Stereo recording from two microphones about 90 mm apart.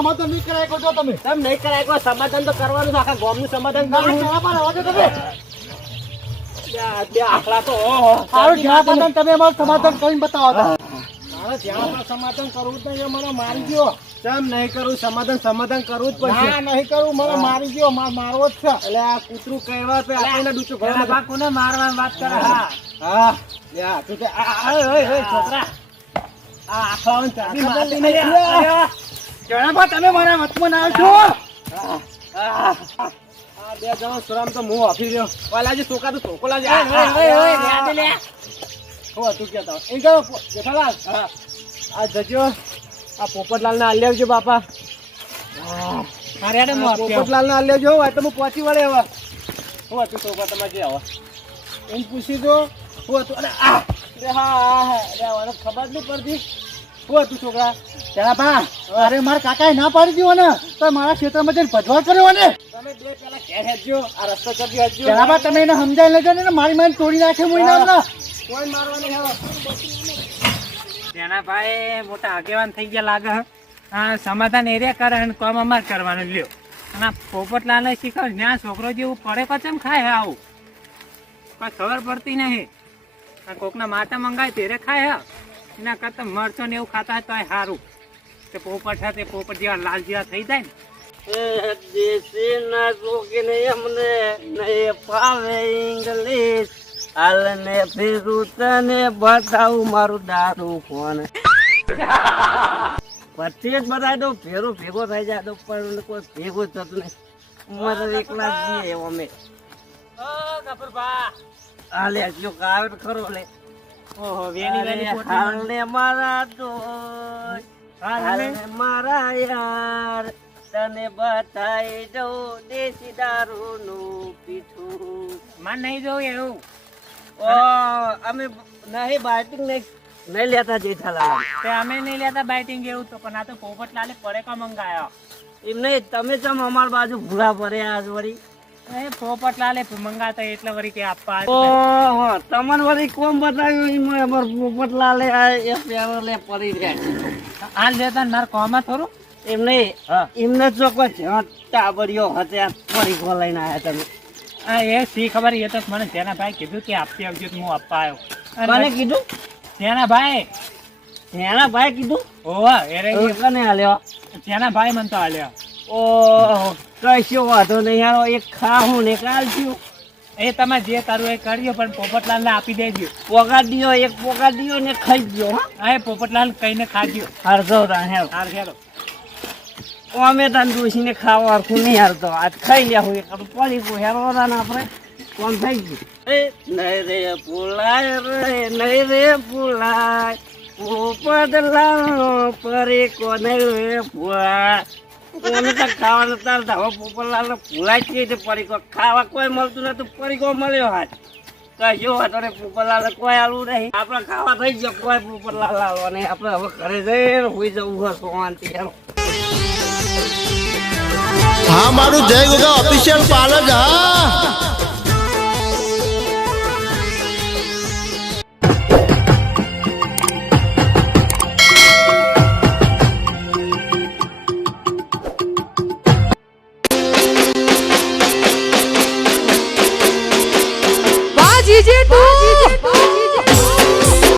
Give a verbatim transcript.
સમાધાન નહીં કરાય કો છો તમે તમે નહીં કરાય કો સમાધાન તો કરવાનું આખા ગામનું સમાધાન કરવાનું જરા પર આવજો તમે યા તે આખલા તો આરો જરા પર તમે અમારું સમાધાન કરીને બતાવો મારે જ્યાં પર સમાધાન કરવું તો એ મને મારી ગયો કેમ નહીં કરું સમાધાન સમાધાન કરવું જ પડશે ના નહીં કરું મને મારી ગયો મારવો જ છે એટલે આ કૂતરું કહેવા પે આપણે ડૂચો ઘરે બા કોને મારવાની વાત કરે હા હા યા તું તે ઓય ઓય છોકરા આ આખલાન ચાબી મારી નહીં જણાબા તમે મારા વતમાં આવ છો આ બે જણો શરમ તો મો આપી રહ્યો ઓલાજી છોકરા તો છોકો લાગે ઓય ઓય ઓય લે લે હો તું કેતો એ ગયો જેઠાલાલ હા આ જજો આ પોપટલાલ ને આલ્યા આવજો બાપા અરે મો પોપટલાલ ને આલ્યા જો આ તો હું પહોંચી વળે હવે હો તું છોકરા તમારે જે આવો એમ પૂછી દો હો તું અરે આ રે હા રે મને ખબર નહીં પડતી હો તું છોકરા તેના બા અરે મારા કાકાએ ના પાડી દીધો ને તો મારા ક્ષેત્રમાં જઈને ભજવાડ કર્યો ને તમે બે પેલા ઘેર હેજો આ રસ્તો કરી હેજો તેના બા તમે એને સમજાઈ લેજો ને મારી માને તોડી નાખે મુઈ નામ ના કોઈ મારવાની હે તેના ભાઈ મોટા આગેવાન થઈ ગયા લાગે હા સમાધાન એરિયા કરે અને કોમ અમાર કરવાનું લ્યો અને પોપટલાલ ને શીખવ ત્યાં છોકરો જેવું પડે કચમ ખાય હે આવું કોઈ ખબર પડતી નહીં કોકના માતા મંગાય તેરે ખાય હે એના કરતા મરચો ને એવું ખાતા હોય તો સારું તે પોપટ છે તે પોપટ જેવા લાલ જેવા થઈ જાય ને દેશી ના શોખીને એમને નહીં ફાવે ઇંગ્લિશ હાલ ને ફેરું તને બતાવું મારું દારૂ ફોન પછી જ બધા તો ફેરો ભેગો થઈ જાય તો પણ કોઈ ભેગો થતું નહીં મારે એકલા જ જઈએ અમે હાલે જો કાવે ખરો લે ઓહો વેની વેની હાલને મારા તો હાલને મારા યાર તને બતાઈ દઉં દેશી દારૂ નું પીઠું માન નહીં જોઉં એવું ઓ અમે નહીં બાઇટિંગ નહીં નહીં લેતા જેઠાલાલ તે અમે નહીં લેતા બાઇટિંગ એવું તો પણ આ તો પોપટલાલે પડેકા મંગાયો એમ નહીં તમે ચમ અમાર બાજુ ભૂરા પડ્યા આજ વળી એ પોપટલાલે મંગાતા એટલે વળી કે આપવા ઓહો તમને વળી કોમ બતાવ્યું એમાં અમાર પોપટલાલે એ પેરો લે પડી ગયા આ લેતા માર કોમમાં થોડું એમ નહીં એમને ચોક્કસ ટાબડિયો હતા પડી ખોલાઈને આવ્યા તમે હા એ સી ખબર એ તો મને તેના ભાઈ કીધું કે આપતી આવજો તો હું આપવા આવ્યો મને કીધું તેના ભાઈ તેના ભાઈ કીધું ઓવા એ રે કને આલ્યો તેના ભાઈ મને તો આલ્યો ઓહો કશો વાંધો નહીં હાલો એક ખાવું ને કાલજો એ તમે જે કરવું એ કરજો પણ પોપટલાલ ને આપી દેજો પોગાડ દિયો એક પોગાડ દિયો ને ખાઈ ગયો હા એ પોપટલાલ કઈને ખાજો હરજો તા હે હાર ખેલો ઓ અમે તંદુરસ્તીને ખાવા હરખું નહીં હાલતો આજ ખાઈ લે હું એક પડી ગયું હેરવા ને આપણે કોણ થઈ ગયું એ નહીં રે પુલાય રે નહીં રે પુલાય પોપટલાલ પરે કોને રે પુલા કોને તો ખાવાનું ચાલતા હવે પોપટલાલ ભૂલાય છે તે પડીકો ખાવા કોઈ મળતું નતું પડીકો મળ્યો હાથ કશો હતો ને પોપટલાલ કોઈ આલું નહીં આપણે ખાવા થઈ ગયો કોઈ પોપટલાલ આલવા નહીં આપણે હવે ઘરે જઈને હોઈ જવું હોય સોવાનથી હેરો હા મારું જય ગોગા ઓફિશિયલ પાર્લર હા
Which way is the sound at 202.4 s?
5° left (ahead or behind).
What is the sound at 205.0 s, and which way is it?
Speech, 10° right (ahead or behind).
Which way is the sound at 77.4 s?
5° left (ahead or behind).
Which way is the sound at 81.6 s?
15° left (ahead or behind).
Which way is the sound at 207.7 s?
10° left (ahead or behind).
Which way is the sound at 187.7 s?
10° left (ahead or behind).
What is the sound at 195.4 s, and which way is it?
A man's voice, centre (ahead or behind).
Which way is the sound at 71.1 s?
20° left (ahead or behind).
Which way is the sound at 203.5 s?
20° left (ahead or behind).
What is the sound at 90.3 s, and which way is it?
Speech, 20° left (ahead or behind).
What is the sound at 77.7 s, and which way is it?
Speech, 20° left (ahead or behind).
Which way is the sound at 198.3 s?
10° left (ahead or behind).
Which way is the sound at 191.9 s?
5° left (ahead or behind).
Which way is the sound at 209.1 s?
Centre (ahead or behind).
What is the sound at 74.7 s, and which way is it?
Speech, 30° left (ahead or behind).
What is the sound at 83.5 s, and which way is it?
Speech, 20° left (ahead or behind).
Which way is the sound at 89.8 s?
5° left (ahead or behind).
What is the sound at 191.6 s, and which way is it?
Speech, 25° left (ahead or behind).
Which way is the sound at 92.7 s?
10° left (ahead or behind).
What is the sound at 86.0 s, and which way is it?
Speech, 15° left (ahead or behind).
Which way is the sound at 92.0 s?
Centre (ahead or behind).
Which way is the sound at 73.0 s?
20° left (ahead or behind).